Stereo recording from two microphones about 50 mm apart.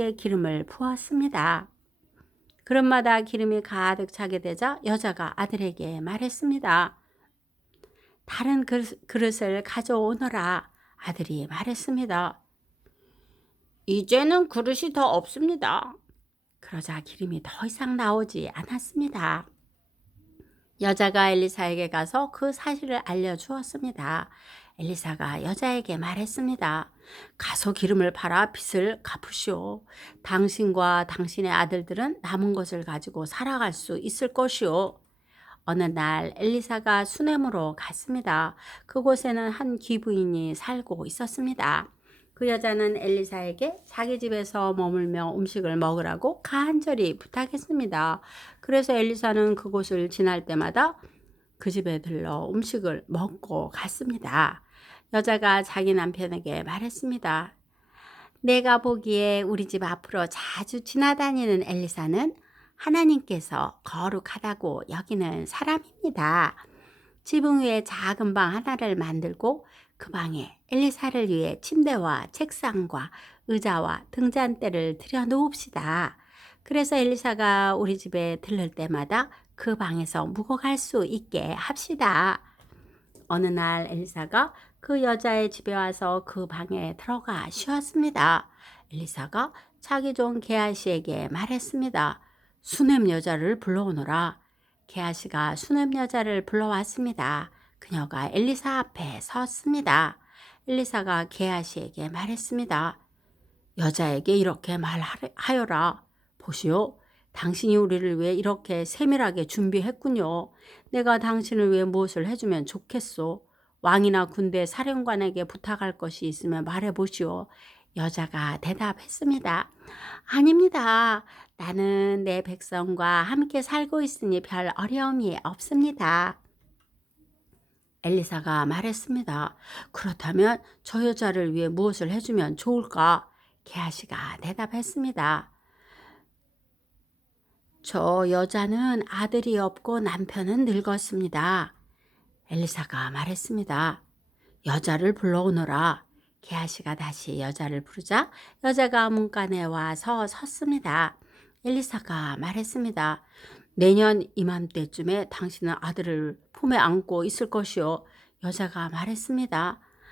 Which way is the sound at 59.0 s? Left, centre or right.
Centre.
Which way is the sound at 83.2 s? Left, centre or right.
Left.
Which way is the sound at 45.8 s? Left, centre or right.
Centre.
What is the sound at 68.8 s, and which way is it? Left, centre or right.
A woman's voice, centre.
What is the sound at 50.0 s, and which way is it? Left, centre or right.
Speech, centre.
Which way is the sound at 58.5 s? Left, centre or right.
Centre.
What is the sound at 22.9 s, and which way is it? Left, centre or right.
A woman's voice, centre.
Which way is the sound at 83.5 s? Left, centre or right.
Left.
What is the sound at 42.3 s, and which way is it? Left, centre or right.
A woman's voice, left.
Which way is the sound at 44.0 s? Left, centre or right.
Centre.